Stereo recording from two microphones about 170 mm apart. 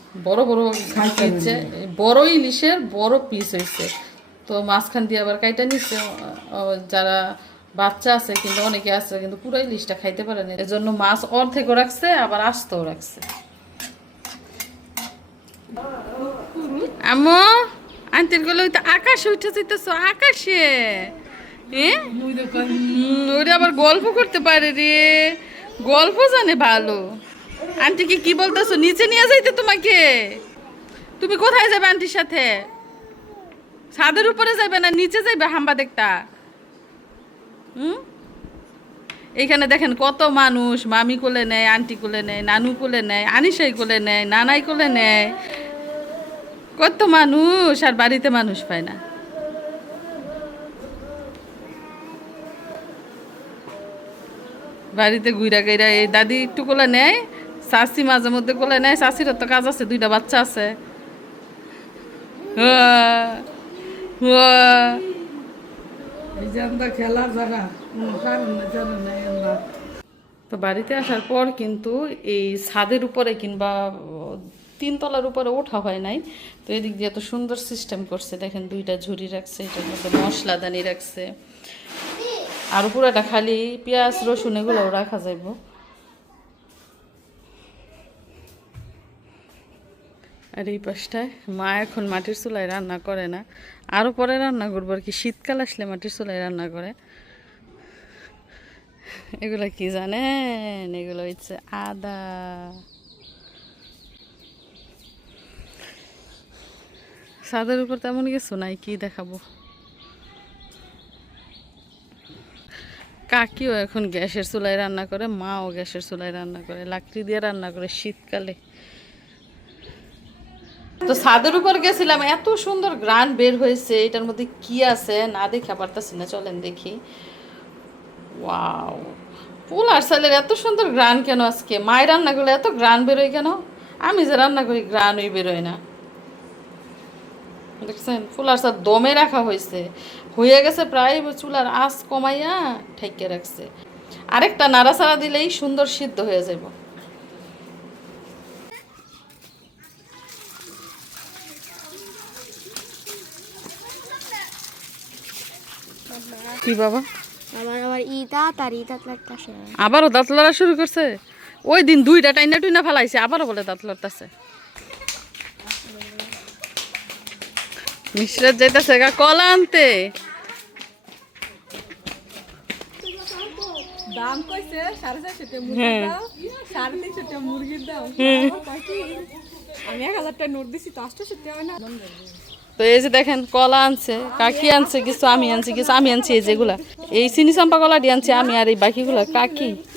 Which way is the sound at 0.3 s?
25° right (ahead or behind).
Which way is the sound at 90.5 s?
Centre (ahead or behind).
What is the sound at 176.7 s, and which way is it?
Speech, 25° left (ahead or behind).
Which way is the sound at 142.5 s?
Centre (ahead or behind).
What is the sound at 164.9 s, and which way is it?
Tap, 90° right.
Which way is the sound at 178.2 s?
5° left (ahead or behind).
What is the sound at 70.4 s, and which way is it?
A woman's voice, 10° left (ahead or behind).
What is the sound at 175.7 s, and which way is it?
Speech, 5° left (ahead or behind).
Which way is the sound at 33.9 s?
5° left (ahead or behind).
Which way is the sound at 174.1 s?
25° left (ahead or behind).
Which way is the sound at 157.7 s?
40° right (ahead or behind).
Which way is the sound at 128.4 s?
Centre (ahead or behind).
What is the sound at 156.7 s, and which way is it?
Speech, 15° right (ahead or behind).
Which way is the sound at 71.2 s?
10° left (ahead or behind).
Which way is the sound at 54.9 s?
5° left (ahead or behind).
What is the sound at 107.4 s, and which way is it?
A woman's voice, centre (ahead or behind).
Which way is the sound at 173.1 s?
35° right (ahead or behind).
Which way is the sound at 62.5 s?
5° left (ahead or behind).